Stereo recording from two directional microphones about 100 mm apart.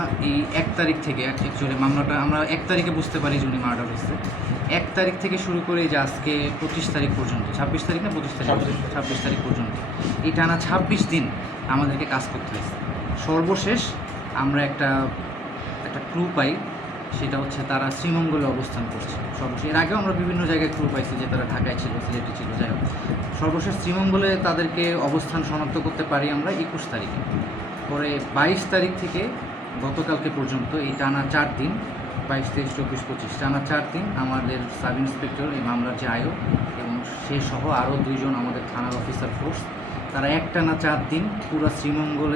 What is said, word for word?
এই এক তারিখ থেকে অ্যাকচুয়ালি মামলাটা আমরা এক তারিখে বুঝতে পারি যে উনি মার্ডার হয়েছে। এক তারিখ থেকে শুরু করে যে আজকে পঁচিশ তারিখ পর্যন্ত, ছাব্বিশ তারিখ না পঁচিশ তারিখ ছাব্বিশ তারিখ পর্যন্ত এই টানা ছাব্বিশ দিন আমাদেরকে কাজ করতে হয়েছে। সর্বশেষ আমরা একটা একটা ক্লু পাই, সেটা হচ্ছে তারা শ্রীমঙ্গলে অবস্থান করছে। সর্বশেষ এর আগেও আমরা বিভিন্ন জায়গায় ক্লু পাইছি যে তারা ঢাকায় ছিল, সিলেটে ছিল, যাই হোক সর্বশেষ শ্রীমঙ্গলে তাদেরকে অবস্থান শনাক্ত করতে পারি আমরা একুশ তারিখে। পরে বাইশ তারিখ থেকে গতকালকে পর্যন্ত এই টানা চার দিন, বাইশ তেইশ চব্বিশ পঁচিশ টানা চার দিন আমাদের সাব ইন্সপেক্টর, এই মামলার যে আয়ো এবং সে সহ আরও দুইজন আমাদের থানার অফিসার ফোর্স, তারা এক টানা চার দিন পুরো শ্রীমঙ্গলে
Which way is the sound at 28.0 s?
20° left (ahead or behind).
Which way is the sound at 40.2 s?
20° left (ahead or behind).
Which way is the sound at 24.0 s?
20° left (ahead or behind).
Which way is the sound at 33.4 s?
20° left (ahead or behind).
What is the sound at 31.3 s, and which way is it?
Speech, 20° left (ahead or behind).